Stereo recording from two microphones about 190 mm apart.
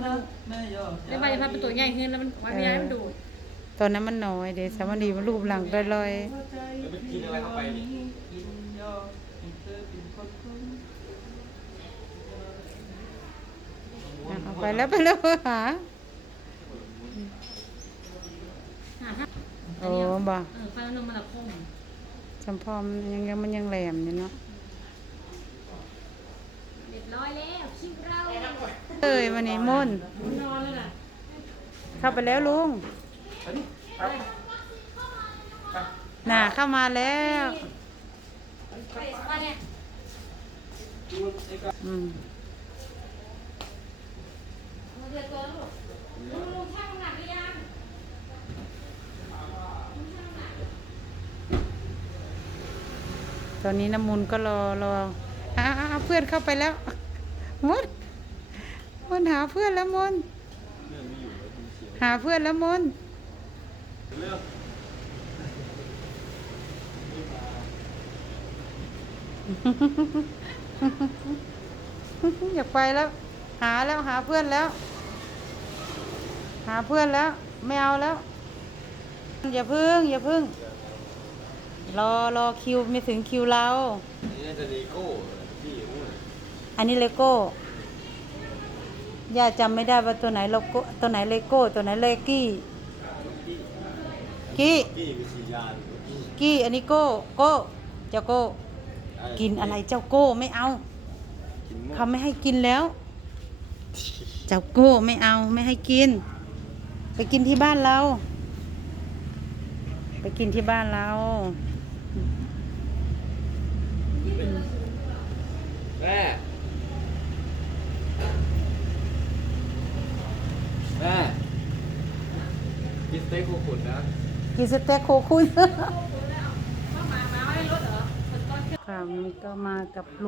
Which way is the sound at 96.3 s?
Centre (ahead or behind).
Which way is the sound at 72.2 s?
10° left (ahead or behind).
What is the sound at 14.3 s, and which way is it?
A woman's voice, centre (ahead or behind).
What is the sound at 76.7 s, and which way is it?
A woman's voice, centre (ahead or behind).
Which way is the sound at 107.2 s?
20° right (ahead or behind).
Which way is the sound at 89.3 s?
15° left (ahead or behind).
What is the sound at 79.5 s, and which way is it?
A woman's voice, 5° left (ahead or behind).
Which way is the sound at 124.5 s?
15° left (ahead or behind).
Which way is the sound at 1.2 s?
65° left (ahead or behind).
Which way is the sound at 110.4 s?
10° right (ahead or behind).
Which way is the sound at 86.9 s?
10° left (ahead or behind).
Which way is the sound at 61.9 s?
5° left (ahead or behind).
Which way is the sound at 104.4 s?
50° right (ahead or behind).